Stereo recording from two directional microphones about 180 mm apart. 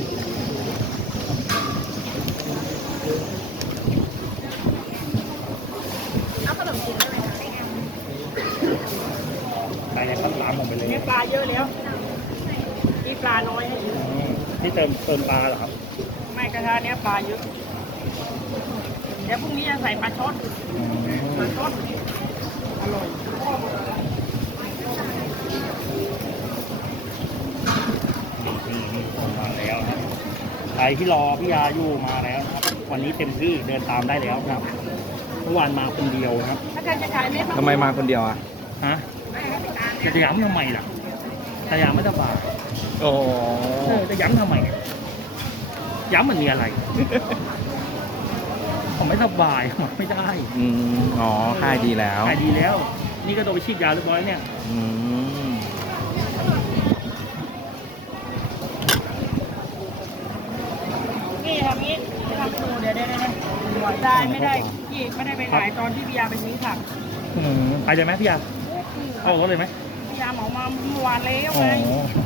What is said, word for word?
เอาขนมจีนได้ไหมคะใส่ในข้าวหลามผมไปเลยนี่ปลาเยอะแล้วมีปลาน้อยให้เยอะนี่เติมเติมปลาเหรอครับไม่กระทะเนี้ยปลาเยอะเดี๋ยวพรุ่งนี้จะใส่ปลาช็อตปลาช็อตอร่อยนี่มาแล้วนะใครที่รอพี่ยาอยู่มาแล้วนะครับวันนี้เต็มที่เดินตามได้แล้วครับเมื่อวานมาคนเดียวครับทำไมมาคนเดียวอ่ะฮะจะย้ำทำไมล่ะจะย้ำไม่ต้องปลาโอ้จะย้ำทำไมย้ำมันมีอะไรผมไม่สบายไม่ได้อืมอ๋อค่ายดีแล้วค่ายดีแล้วนี่ก็โดนไปฉีดยาเรียบร้อยเนี่ยอืมนี่ทำนี้ไม่ทำให้ดูเดี๋ยวได้ได้ได้ไม่ได้พี่ไม่ได้ไปถ่ายตอนที่พี่ยาไปซื้อผักอืมไปเลยไหมพี่ยาเอารถเลยไหมพี่ยาเหมามาเมื่อวานแล้วไง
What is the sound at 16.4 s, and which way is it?
Speech, 5° left (ahead or behind).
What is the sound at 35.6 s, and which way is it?
Speech, 45° left (ahead or behind).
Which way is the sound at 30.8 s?
55° left (ahead or behind).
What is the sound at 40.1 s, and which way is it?
Speech, 65° left (ahead or behind).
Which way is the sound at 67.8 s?
75° left (ahead or behind).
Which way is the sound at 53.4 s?
65° left (ahead or behind).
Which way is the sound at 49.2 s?
65° left (ahead or behind).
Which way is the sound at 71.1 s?
15° left (ahead or behind).